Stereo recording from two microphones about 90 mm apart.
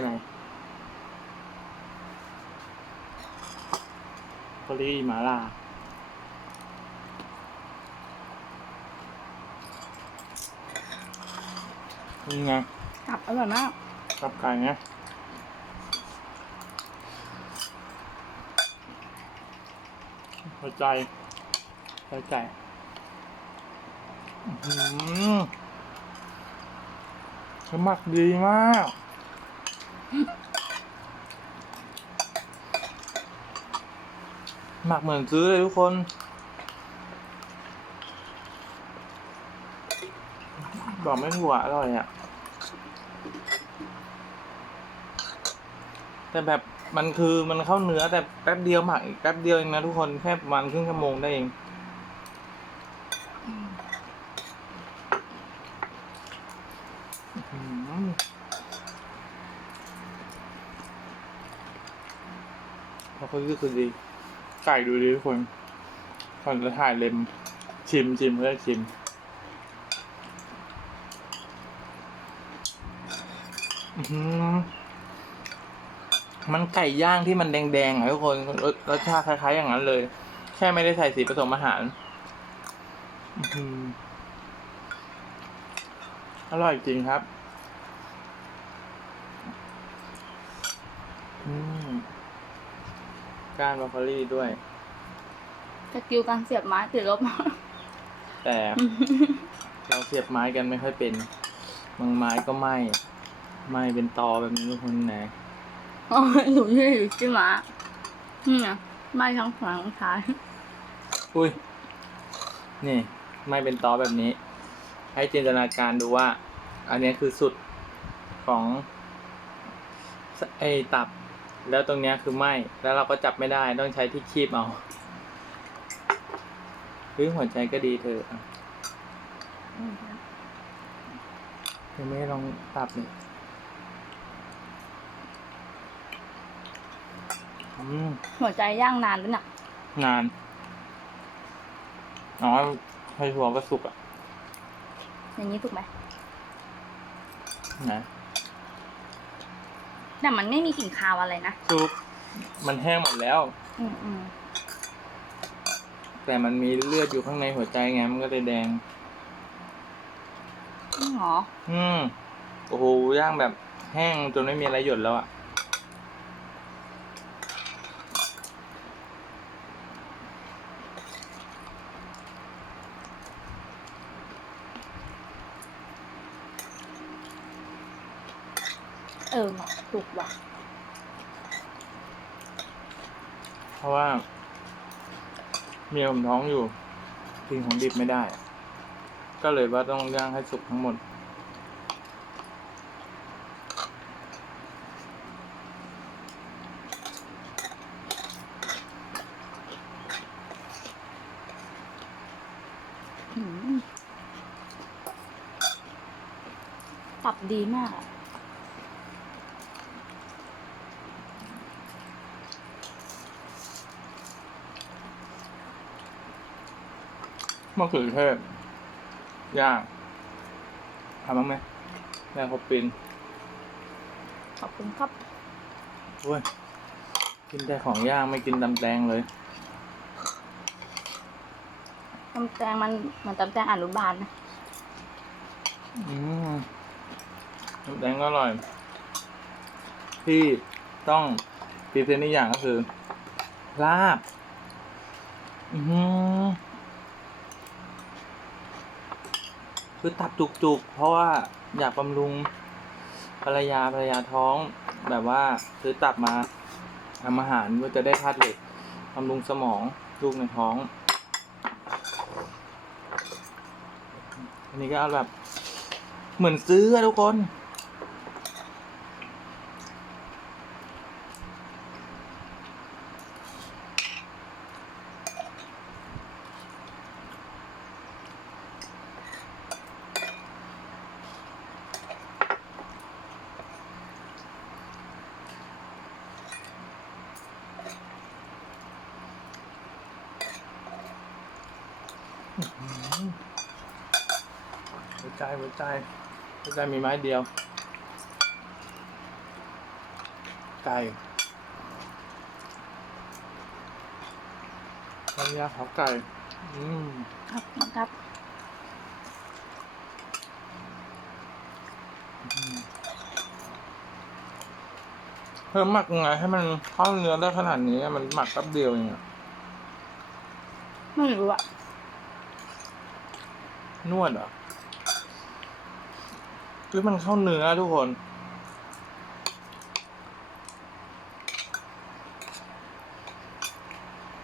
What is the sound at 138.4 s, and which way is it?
Speech, 20° left (ahead or behind).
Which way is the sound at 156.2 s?
25° left (ahead or behind).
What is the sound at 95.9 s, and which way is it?
Speech, 20° left (ahead or behind).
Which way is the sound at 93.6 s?
15° left (ahead or behind).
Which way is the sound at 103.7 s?
25° left (ahead or behind).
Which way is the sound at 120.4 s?
20° left (ahead or behind).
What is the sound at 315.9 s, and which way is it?
Speech, 15° left (ahead or behind).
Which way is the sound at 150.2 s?
15° left (ahead or behind).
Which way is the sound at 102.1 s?
15° left (ahead or behind).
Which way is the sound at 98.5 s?
25° left (ahead or behind).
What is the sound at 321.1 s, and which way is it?
Speech, 20° left (ahead or behind).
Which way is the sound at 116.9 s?
20° left (ahead or behind).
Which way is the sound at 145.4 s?
20° left (ahead or behind).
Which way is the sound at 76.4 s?
20° left (ahead or behind).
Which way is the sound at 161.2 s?
10° left (ahead or behind).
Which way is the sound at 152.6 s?
25° left (ahead or behind).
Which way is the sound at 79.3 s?
15° left (ahead or behind).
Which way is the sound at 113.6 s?
15° left (ahead or behind).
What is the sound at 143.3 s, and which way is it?
Speech, 35° right (ahead or behind).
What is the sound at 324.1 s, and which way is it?
Speech, 5° left (ahead or behind).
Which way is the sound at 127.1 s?
15° left (ahead or behind).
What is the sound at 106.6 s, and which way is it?
Speech, 20° left (ahead or behind).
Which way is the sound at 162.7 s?
5° left (ahead or behind).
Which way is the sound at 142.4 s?
25° left (ahead or behind).